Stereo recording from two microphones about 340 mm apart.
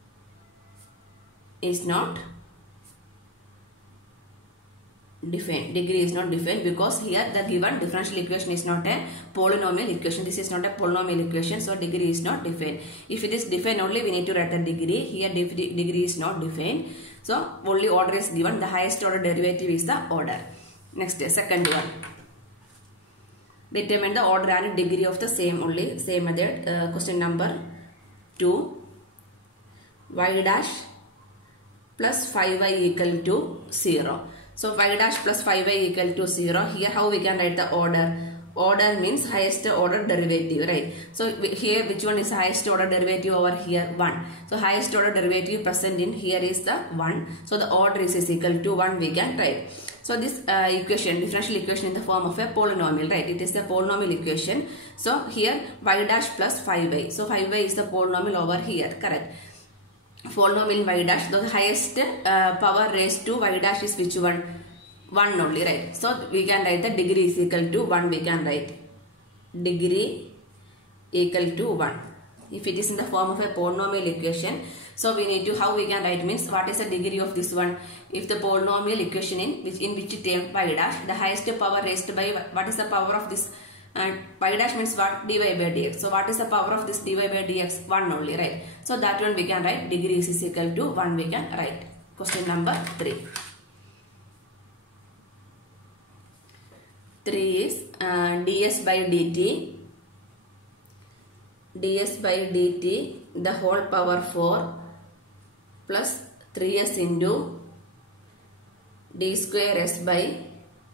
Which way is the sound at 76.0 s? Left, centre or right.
Centre.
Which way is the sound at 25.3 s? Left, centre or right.
Centre.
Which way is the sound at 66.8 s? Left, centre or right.
Centre.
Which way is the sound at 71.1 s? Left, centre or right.
Centre.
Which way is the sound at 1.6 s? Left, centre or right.
Centre.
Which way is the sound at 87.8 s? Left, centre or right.
Centre.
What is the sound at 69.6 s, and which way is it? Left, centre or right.
Speech, centre.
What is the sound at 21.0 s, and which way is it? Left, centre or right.
Speech, centre.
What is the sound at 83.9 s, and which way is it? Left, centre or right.
Speech, centre.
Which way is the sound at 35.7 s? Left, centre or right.
Centre.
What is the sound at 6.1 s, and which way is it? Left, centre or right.
Speech, centre.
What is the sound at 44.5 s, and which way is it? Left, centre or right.
A woman's voice, centre.